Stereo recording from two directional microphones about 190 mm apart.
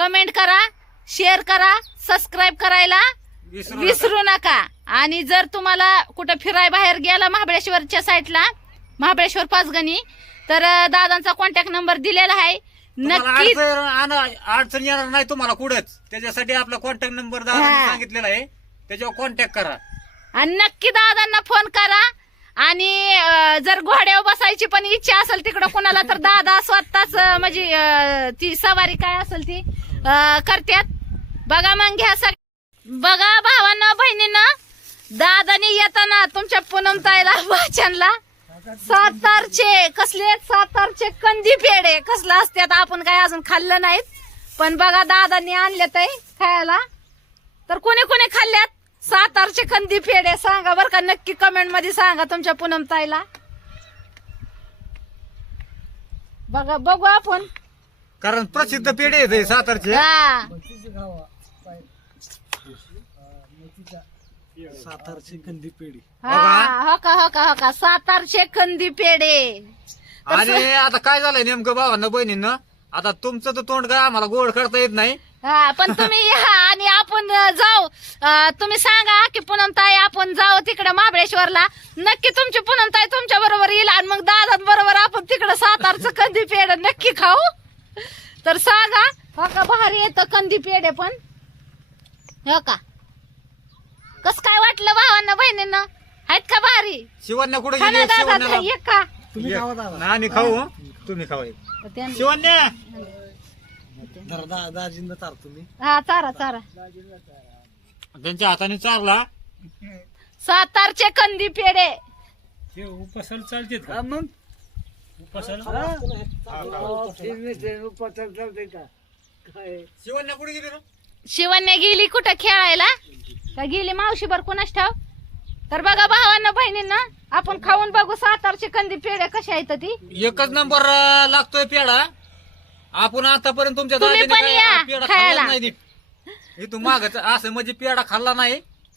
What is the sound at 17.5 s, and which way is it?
A man's voice, 15° right (ahead or behind).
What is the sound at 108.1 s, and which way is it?
Speech, 30° left (ahead or behind).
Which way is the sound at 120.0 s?
55° left (ahead or behind).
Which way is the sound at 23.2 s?
Centre (ahead or behind).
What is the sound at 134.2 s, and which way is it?
Speech, centre (ahead or behind).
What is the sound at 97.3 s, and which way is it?
A man's voice, 25° left (ahead or behind).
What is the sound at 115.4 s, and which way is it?
Speech, 65° left (ahead or behind).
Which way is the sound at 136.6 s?
15° left (ahead or behind).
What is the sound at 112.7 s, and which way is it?
Speech, 60° left (ahead or behind).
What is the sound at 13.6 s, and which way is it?
Speech, 15° left (ahead or behind).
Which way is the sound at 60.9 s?
30° right (ahead or behind).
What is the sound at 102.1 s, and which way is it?
Speech, 35° left (ahead or behind).